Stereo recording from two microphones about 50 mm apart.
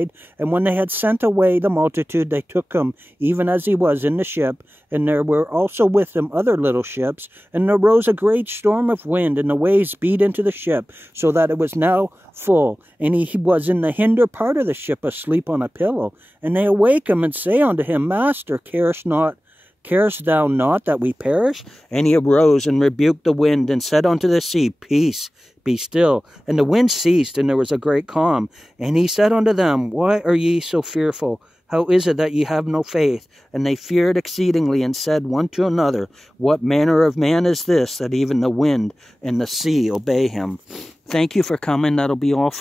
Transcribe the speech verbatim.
And when they had sent away the multitude, they took him, even as he was, in the ship. And there were also with them other little ships. And there arose a great storm of wind, and the waves beat into the ship, so that it was now full. And he was in the hinder part of the ship, asleep on a pillow. And they awake him, and say unto him, Master, carest not Carest thou not that we perish? And he arose and rebuked the wind, and said unto the sea, Peace, be still. And the wind ceased, and there was a great calm. And he said unto them, Why are ye so fearful? How is it that ye have no faith? And they feared exceedingly, and said one to another, What manner of man is this, that even the wind and the sea obey him? Thank you for coming. That'll be all.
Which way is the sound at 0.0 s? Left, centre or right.
Right.